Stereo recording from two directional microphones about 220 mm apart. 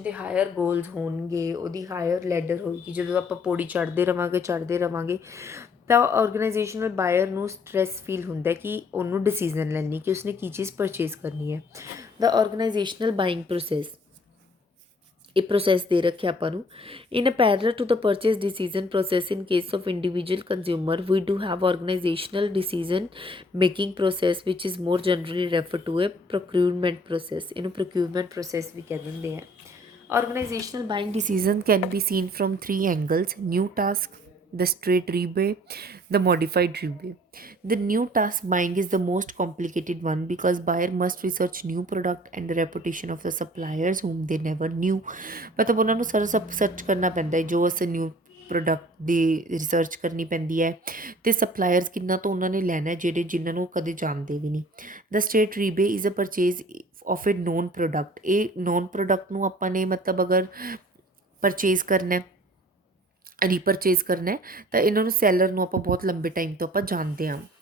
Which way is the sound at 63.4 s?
40° right (ahead or behind).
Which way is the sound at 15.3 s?
25° right (ahead or behind).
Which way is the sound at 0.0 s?
5° right (ahead or behind).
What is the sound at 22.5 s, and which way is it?
Speech, 25° right (ahead or behind).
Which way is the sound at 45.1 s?
40° right (ahead or behind).